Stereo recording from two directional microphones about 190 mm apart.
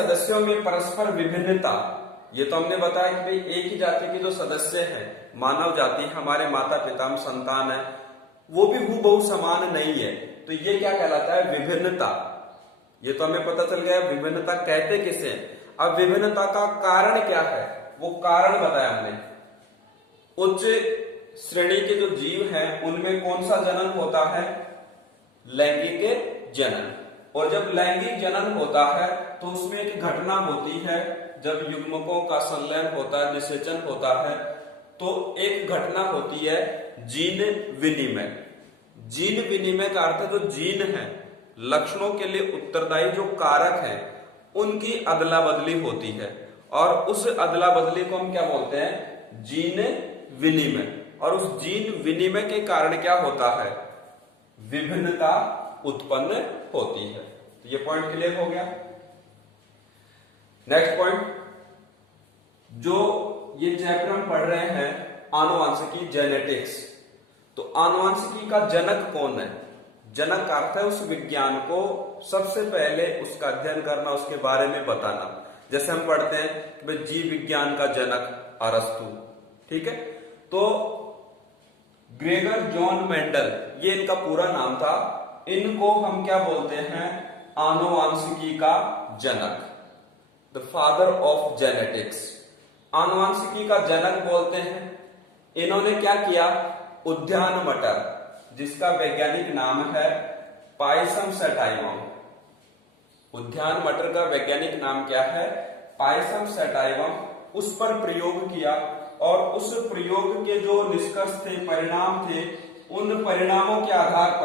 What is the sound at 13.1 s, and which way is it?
A man's voice, 15° left (ahead or behind).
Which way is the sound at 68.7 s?
10° left (ahead or behind).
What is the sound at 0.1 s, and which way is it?
A man's voice, 15° left (ahead or behind).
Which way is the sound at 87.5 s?
Centre (ahead or behind).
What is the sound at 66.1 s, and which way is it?
A man's voice, 15° left (ahead or behind).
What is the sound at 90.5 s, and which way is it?
A man's voice, 20° left (ahead or behind).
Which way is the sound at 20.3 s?
20° left (ahead or behind).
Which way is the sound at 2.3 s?
15° left (ahead or behind).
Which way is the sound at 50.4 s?
15° right (ahead or behind).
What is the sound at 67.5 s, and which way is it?
A man's voice, 20° left (ahead or behind).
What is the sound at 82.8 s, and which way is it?
A man's voice, centre (ahead or behind).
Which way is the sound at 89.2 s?
20° left (ahead or behind).